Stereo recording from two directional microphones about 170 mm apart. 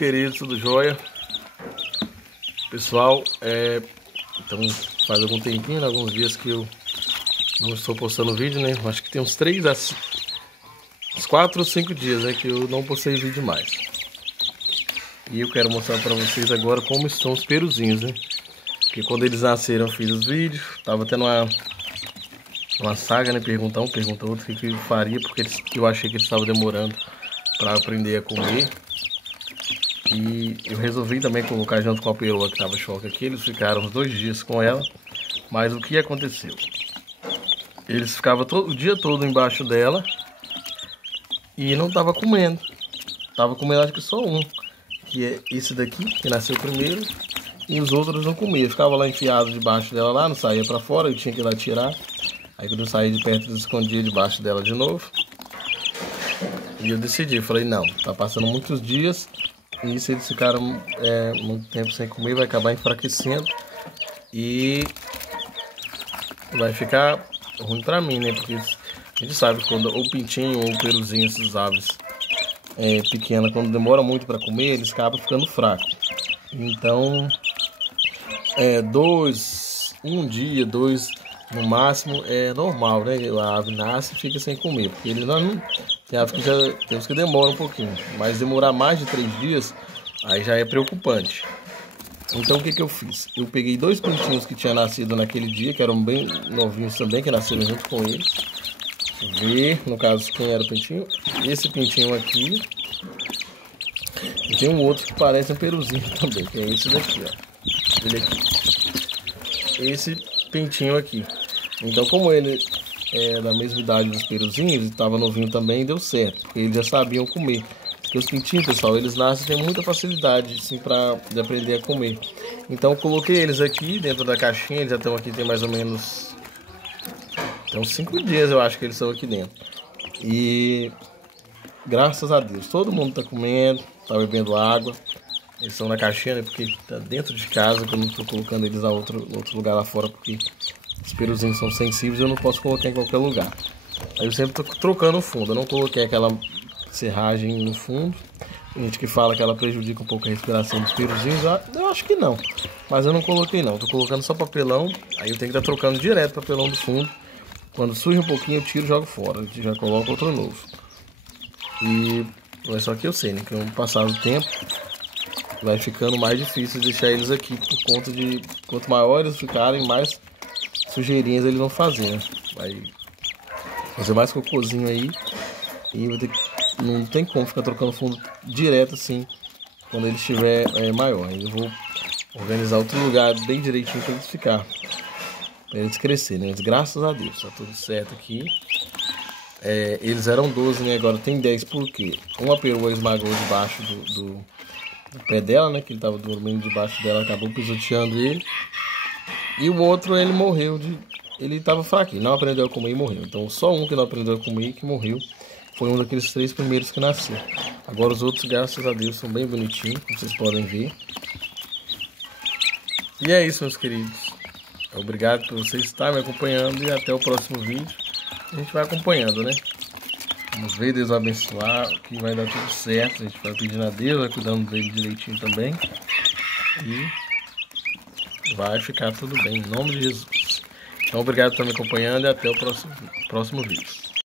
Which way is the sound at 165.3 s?
45° right (ahead or behind).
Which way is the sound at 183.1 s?
35° right (ahead or behind).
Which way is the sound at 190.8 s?
45° right (ahead or behind).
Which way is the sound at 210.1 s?
55° right (ahead or behind).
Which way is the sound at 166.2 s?
15° right (ahead or behind).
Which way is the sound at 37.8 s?
5° right (ahead or behind).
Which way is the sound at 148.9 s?
50° right (ahead or behind).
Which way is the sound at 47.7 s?
40° right (ahead or behind).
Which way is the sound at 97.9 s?
20° right (ahead or behind).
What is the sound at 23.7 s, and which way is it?
Speech, 5° left (ahead or behind).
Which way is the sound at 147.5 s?
65° right (ahead or behind).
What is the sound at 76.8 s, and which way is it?
Speech, 55° right (ahead or behind).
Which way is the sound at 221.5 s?
15° right (ahead or behind).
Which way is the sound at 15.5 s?
5° right (ahead or behind).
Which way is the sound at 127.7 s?
15° right (ahead or behind).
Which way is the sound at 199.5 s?
35° right (ahead or behind).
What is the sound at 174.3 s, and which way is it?
Speech, 50° right (ahead or behind).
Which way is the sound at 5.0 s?
25° right (ahead or behind).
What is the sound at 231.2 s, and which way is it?
Speech, 10° right (ahead or behind).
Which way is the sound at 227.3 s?
5° left (ahead or behind).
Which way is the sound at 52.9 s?
35° right (ahead or behind).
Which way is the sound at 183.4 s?
55° right (ahead or behind).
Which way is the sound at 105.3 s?
50° right (ahead or behind).